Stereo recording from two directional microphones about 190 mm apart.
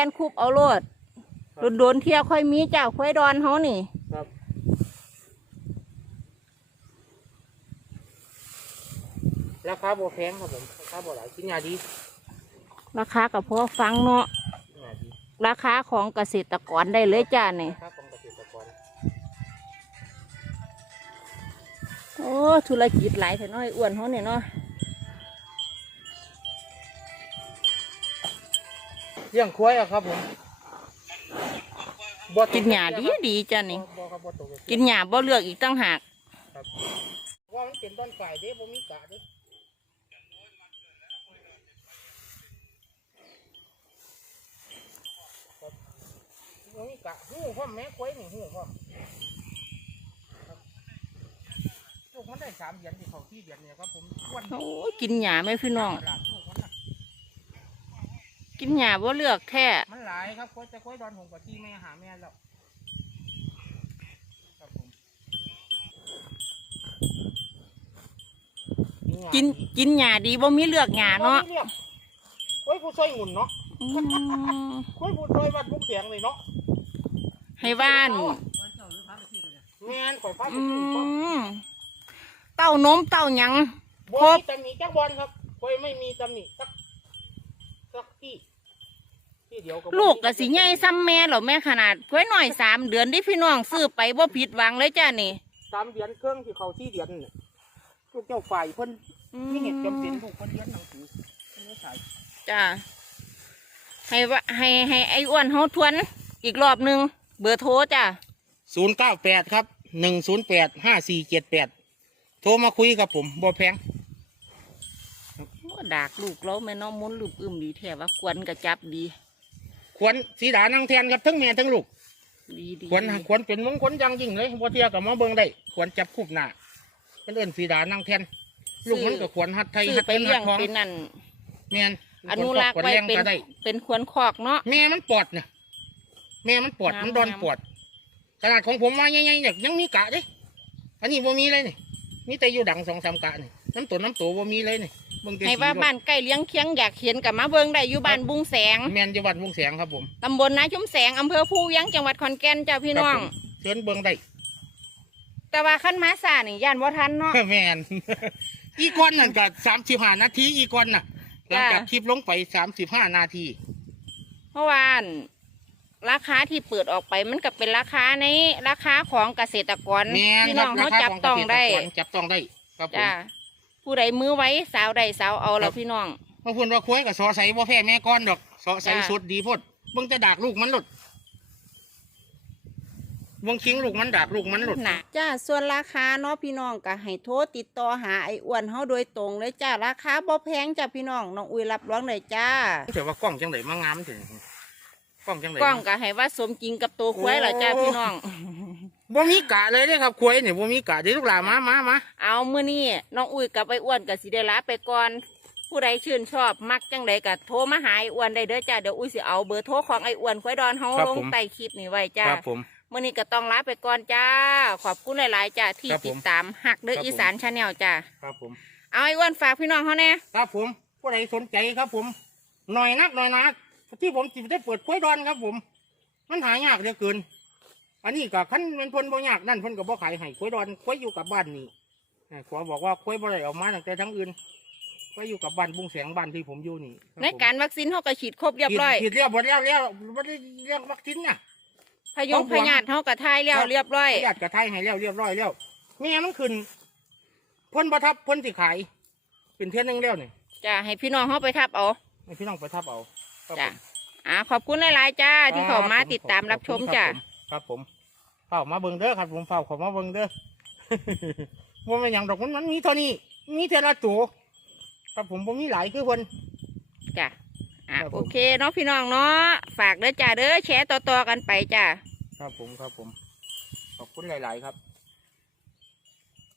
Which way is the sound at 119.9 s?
65° right (ahead or behind).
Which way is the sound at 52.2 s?
5° left (ahead or behind).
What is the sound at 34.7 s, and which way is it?
Speech, centre (ahead or behind).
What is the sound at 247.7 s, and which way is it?
Speech, 40° right (ahead or behind).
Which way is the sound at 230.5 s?
40° right (ahead or behind).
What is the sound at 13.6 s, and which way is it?
Livestock, centre (ahead or behind).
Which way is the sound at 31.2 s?
20° right (ahead or behind).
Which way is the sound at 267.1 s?
10° right (ahead or behind).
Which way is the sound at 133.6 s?
Centre (ahead or behind).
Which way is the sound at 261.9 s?
35° right (ahead or behind).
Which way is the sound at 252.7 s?
20° right (ahead or behind).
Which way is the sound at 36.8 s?
25° right (ahead or behind).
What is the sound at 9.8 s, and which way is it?
Speech, 10° left (ahead or behind).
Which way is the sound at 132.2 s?
Centre (ahead or behind).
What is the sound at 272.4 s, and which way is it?
Speech, 25° right (ahead or behind).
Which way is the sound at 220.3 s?
40° right (ahead or behind).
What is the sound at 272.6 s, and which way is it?
Speech, 15° right (ahead or behind).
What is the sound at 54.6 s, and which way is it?
Speech, 20° left (ahead or behind).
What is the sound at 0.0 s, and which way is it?
A woman's voice, 10° right (ahead or behind).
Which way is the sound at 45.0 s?
5° left (ahead or behind).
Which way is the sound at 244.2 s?
45° right (ahead or behind).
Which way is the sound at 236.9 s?
Centre (ahead or behind).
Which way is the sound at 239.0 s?
45° right (ahead or behind).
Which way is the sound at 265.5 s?
40° right (ahead or behind).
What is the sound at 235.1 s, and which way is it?
Wind chime, 45° right (ahead or behind).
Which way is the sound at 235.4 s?
45° right (ahead or behind).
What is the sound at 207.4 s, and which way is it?
Speech, 10° left (ahead or behind).